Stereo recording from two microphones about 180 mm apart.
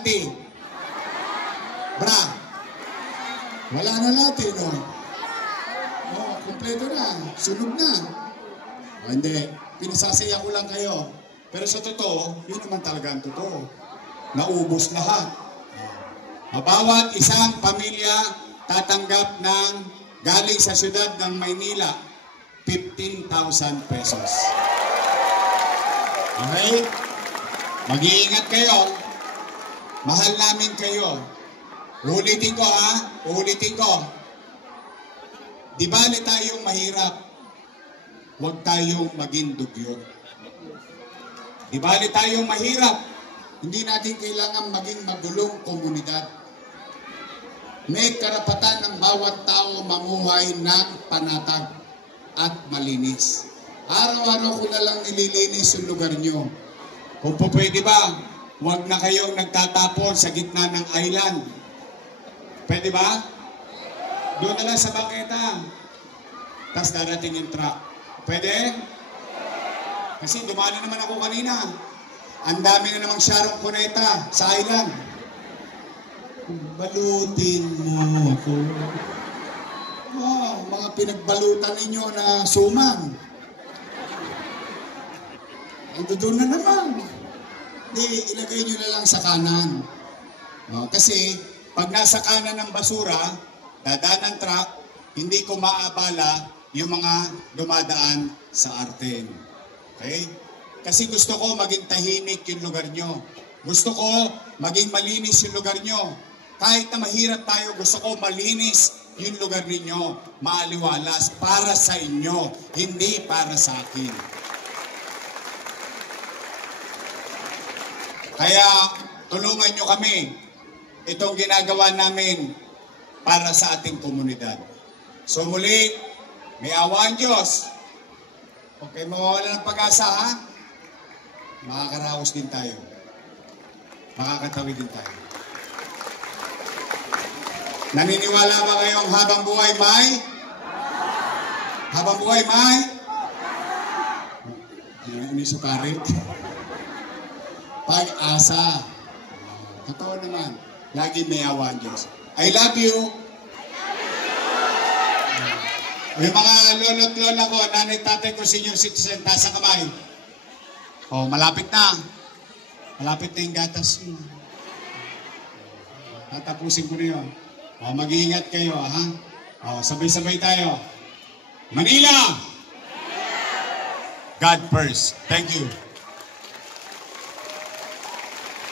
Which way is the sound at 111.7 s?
65° left (ahead or behind).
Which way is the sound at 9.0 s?
70° left (ahead or behind).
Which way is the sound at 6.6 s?
70° left (ahead or behind).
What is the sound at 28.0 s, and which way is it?
A man's voice, 45° left (ahead or behind).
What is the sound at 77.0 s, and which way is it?
Speech, 70° left (ahead or behind).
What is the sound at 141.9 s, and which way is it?
A man's voice, 70° left (ahead or behind).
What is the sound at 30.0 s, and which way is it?
A man's voice, 65° left (ahead or behind).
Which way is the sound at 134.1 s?
70° left (ahead or behind).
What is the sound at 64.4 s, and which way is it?
A man's voice, 70° left (ahead or behind).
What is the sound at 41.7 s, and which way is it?
A man's voice, 70° left (ahead or behind).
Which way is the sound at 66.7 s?
70° left (ahead or behind).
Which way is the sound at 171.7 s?
65° left (ahead or behind).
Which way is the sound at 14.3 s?
70° left (ahead or behind).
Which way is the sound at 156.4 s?
55° left (ahead or behind).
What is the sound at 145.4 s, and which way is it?
A man's voice, 70° left (ahead or behind).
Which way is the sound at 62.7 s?
70° left (ahead or behind).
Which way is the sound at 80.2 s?
70° left (ahead or behind).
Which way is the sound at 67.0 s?
70° left (ahead or behind).